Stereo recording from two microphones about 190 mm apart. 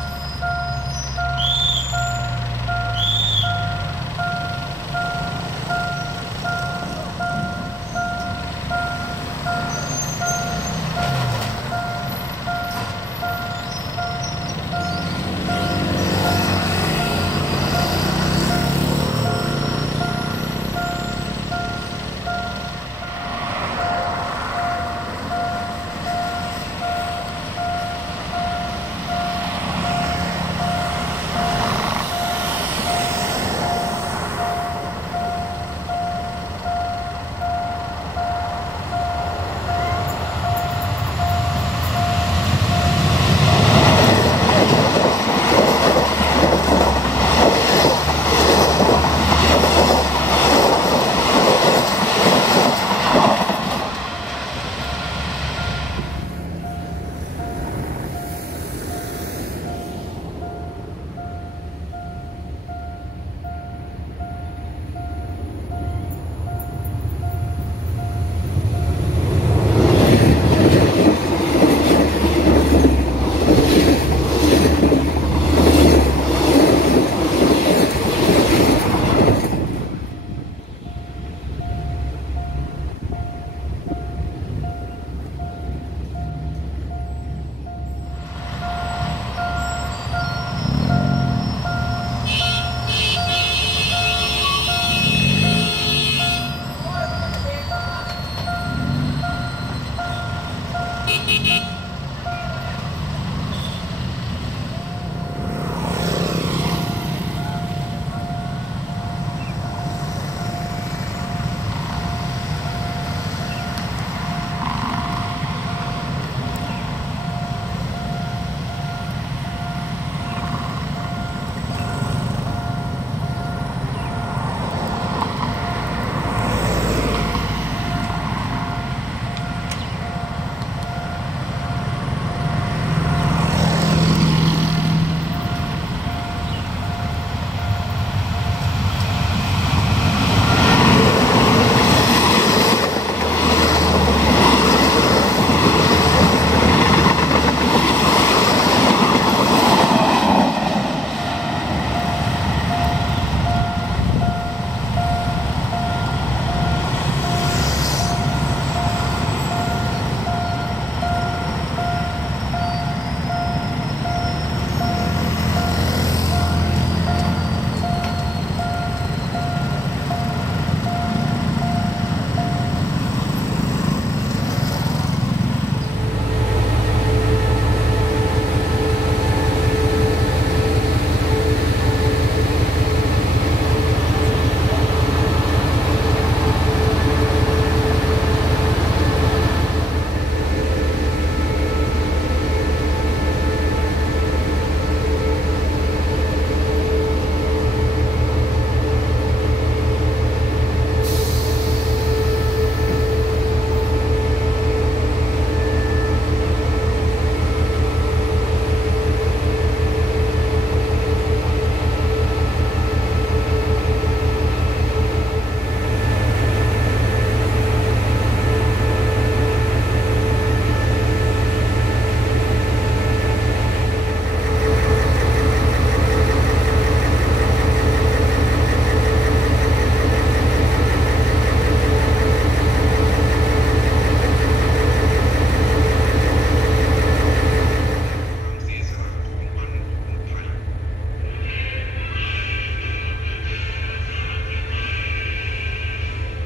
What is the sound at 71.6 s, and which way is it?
Train, 55° left (ahead or behind).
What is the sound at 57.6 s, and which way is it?
Vehicle, 50° right (ahead or behind).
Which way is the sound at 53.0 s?
5° left (ahead or behind).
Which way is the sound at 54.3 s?
Centre (ahead or behind).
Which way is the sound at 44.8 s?
15° left (ahead or behind).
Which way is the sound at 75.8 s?
55° left (ahead or behind).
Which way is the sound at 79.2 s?
55° left (ahead or behind).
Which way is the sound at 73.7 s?
55° left (ahead or behind).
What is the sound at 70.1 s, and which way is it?
Vehicle, 55° left (ahead or behind).